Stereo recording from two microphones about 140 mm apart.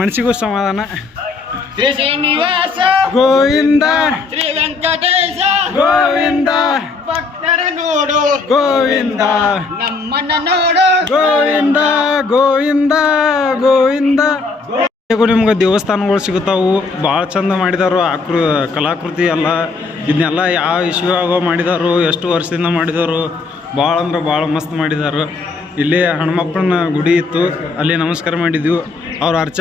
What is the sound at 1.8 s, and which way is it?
A man's voice, 40° right (ahead or behind).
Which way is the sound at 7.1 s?
50° right (ahead or behind).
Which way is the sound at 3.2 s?
Centre (ahead or behind).